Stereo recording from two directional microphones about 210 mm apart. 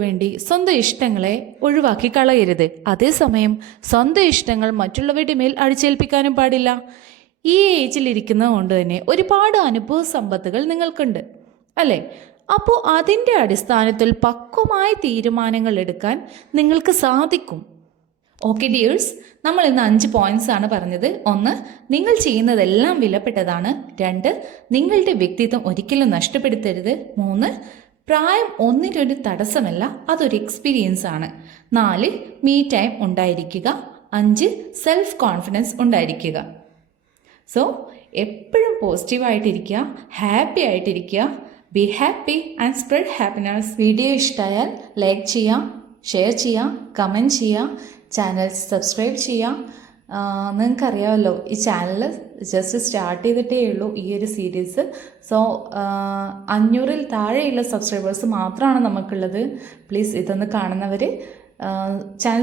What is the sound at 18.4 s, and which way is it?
A woman's voice, 35° right (ahead or behind).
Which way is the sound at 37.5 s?
40° right (ahead or behind).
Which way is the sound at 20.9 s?
40° right (ahead or behind).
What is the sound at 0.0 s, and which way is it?
A woman's voice, 40° right (ahead or behind).